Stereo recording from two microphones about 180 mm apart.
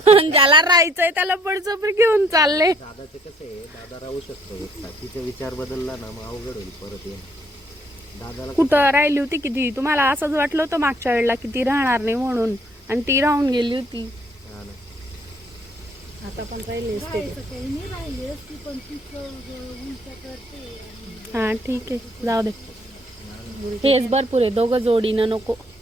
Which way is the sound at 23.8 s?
35° right (ahead or behind).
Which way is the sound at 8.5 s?
10° right (ahead or behind).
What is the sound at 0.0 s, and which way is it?
Speech, 35° right (ahead or behind).